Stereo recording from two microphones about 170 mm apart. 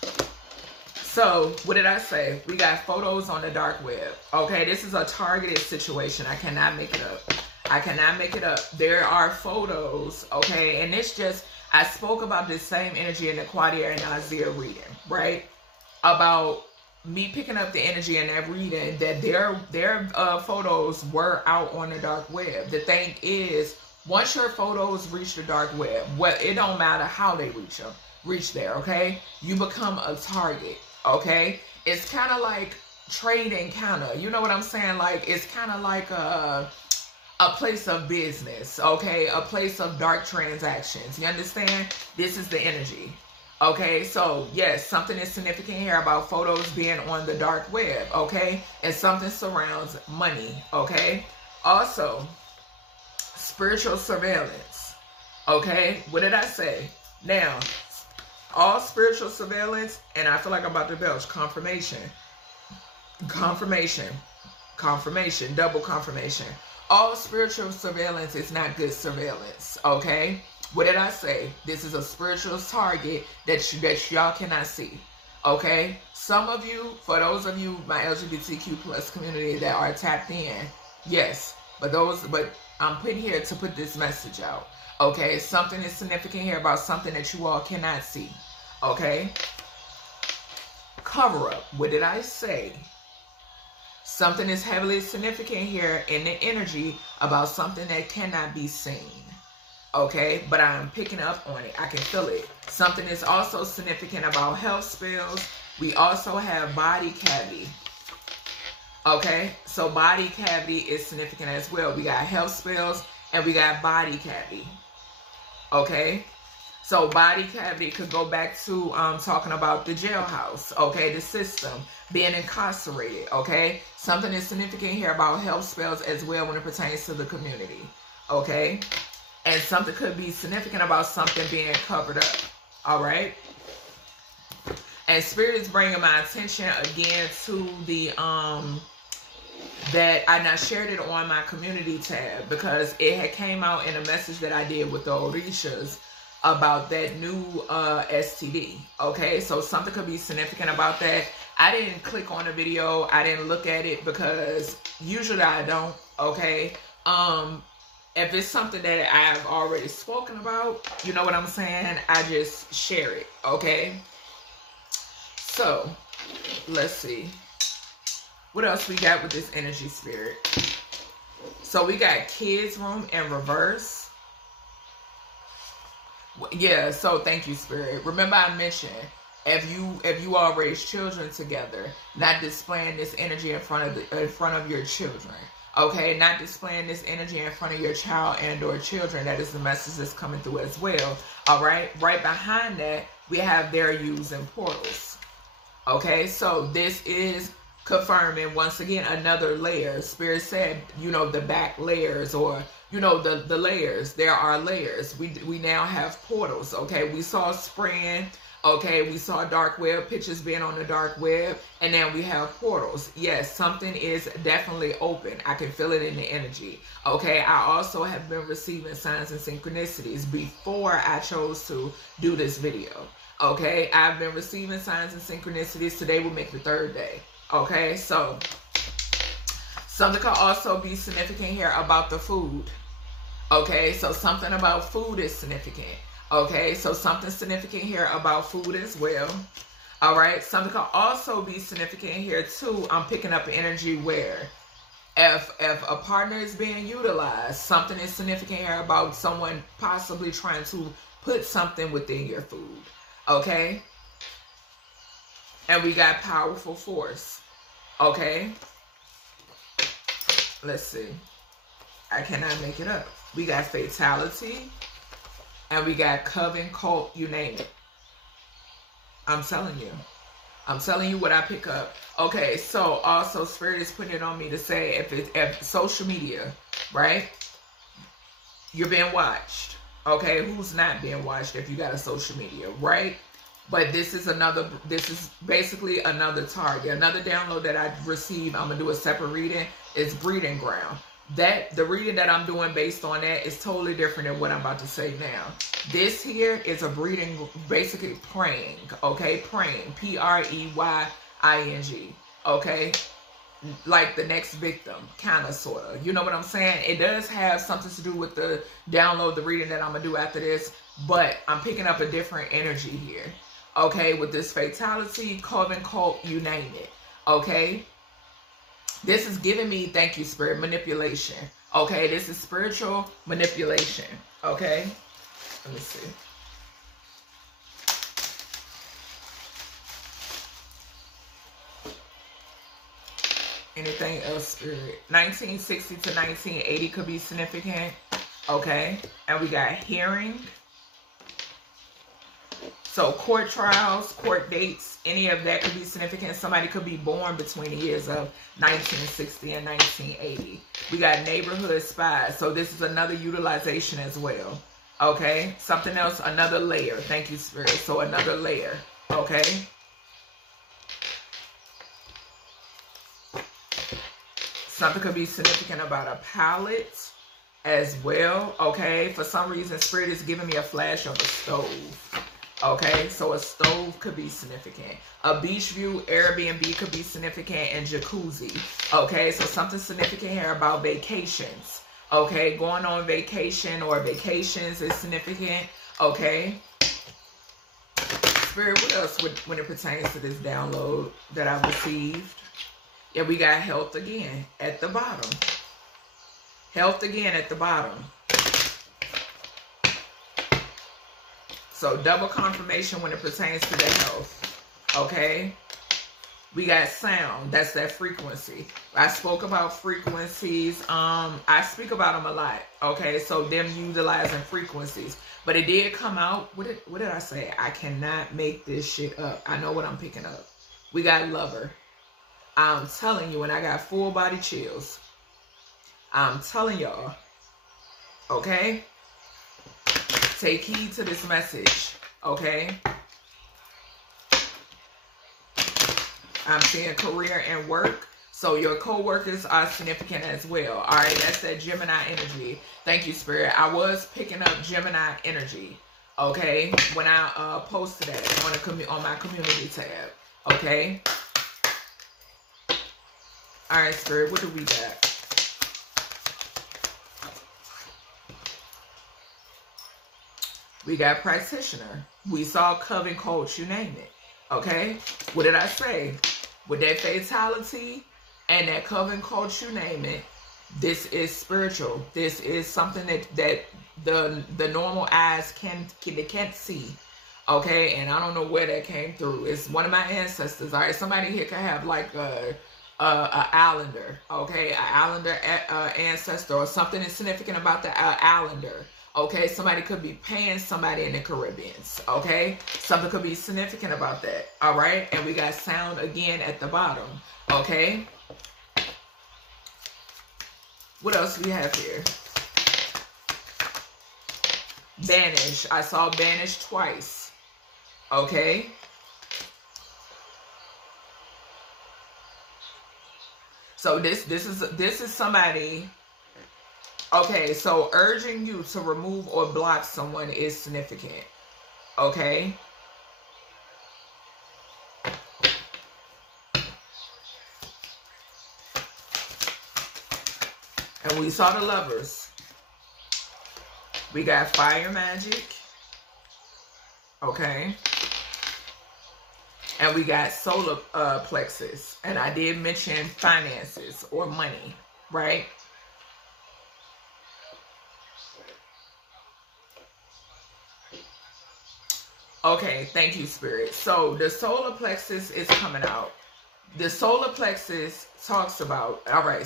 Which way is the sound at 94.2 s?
20° left (ahead or behind).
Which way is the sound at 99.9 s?
20° left (ahead or behind).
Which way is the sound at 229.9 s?
20° left (ahead or behind).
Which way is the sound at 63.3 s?
20° left (ahead or behind).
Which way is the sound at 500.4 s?
15° left (ahead or behind).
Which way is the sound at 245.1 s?
20° left (ahead or behind).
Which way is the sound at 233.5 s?
20° left (ahead or behind).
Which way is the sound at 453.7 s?
15° left (ahead or behind).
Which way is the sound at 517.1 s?
20° left (ahead or behind).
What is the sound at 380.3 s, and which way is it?
Speech, 15° left (ahead or behind).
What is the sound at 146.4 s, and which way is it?
Speech, 20° left (ahead or behind).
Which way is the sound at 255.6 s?
15° left (ahead or behind).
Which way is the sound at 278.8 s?
15° left (ahead or behind).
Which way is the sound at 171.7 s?
20° left (ahead or behind).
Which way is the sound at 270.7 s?
20° left (ahead or behind).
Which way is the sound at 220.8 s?
20° left (ahead or behind).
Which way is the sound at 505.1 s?
20° left (ahead or behind).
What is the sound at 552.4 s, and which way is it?
Speech, 15° left (ahead or behind).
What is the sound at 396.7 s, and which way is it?
Speech, 15° left (ahead or behind).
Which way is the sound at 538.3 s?
5° right (ahead or behind).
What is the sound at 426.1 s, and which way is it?
Speech, 20° left (ahead or behind).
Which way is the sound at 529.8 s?
20° left (ahead or behind).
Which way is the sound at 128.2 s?
20° left (ahead or behind).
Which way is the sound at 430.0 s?
10° left (ahead or behind).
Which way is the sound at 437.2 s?
15° left (ahead or behind).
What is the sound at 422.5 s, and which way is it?
Speech, 20° left (ahead or behind).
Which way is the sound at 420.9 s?
20° left (ahead or behind).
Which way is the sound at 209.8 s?
20° left (ahead or behind).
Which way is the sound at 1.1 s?
20° left (ahead or behind).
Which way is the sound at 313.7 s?
20° left (ahead or behind).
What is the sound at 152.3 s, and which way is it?
Speech, 20° left (ahead or behind).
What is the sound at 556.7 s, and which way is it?
Speech, 15° left (ahead or behind).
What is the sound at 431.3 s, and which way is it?
Speech, 15° left (ahead or behind).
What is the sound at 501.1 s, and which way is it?
Speech, 20° left (ahead or behind).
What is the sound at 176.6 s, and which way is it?
Speech, 15° left (ahead or behind).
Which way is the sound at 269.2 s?
20° left (ahead or behind).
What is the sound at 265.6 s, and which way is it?
Speech, 20° left (ahead or behind).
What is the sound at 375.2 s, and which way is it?
Speech, 20° left (ahead or behind).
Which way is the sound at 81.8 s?
20° left (ahead or behind).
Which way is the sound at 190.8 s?
15° left (ahead or behind).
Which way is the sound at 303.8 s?
20° left (ahead or behind).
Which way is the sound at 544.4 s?
15° left (ahead or behind).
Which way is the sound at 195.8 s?
20° left (ahead or behind).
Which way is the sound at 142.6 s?
15° left (ahead or behind).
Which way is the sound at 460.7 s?
15° left (ahead or behind).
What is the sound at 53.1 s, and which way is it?
Speech, 15° left (ahead or behind).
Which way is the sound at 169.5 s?
15° left (ahead or behind).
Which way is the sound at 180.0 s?
20° left (ahead or behind).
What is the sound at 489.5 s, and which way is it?
Speech, 25° left (ahead or behind).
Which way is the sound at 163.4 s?
25° left (ahead or behind).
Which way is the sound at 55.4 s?
15° left (ahead or behind).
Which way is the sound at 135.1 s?
20° left (ahead or behind).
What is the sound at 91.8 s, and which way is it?
Speech, 20° left (ahead or behind).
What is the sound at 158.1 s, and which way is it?
Speech, 25° left (ahead or behind).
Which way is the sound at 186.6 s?
20° left (ahead or behind).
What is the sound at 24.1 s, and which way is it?
A woman's voice, 20° left (ahead or behind).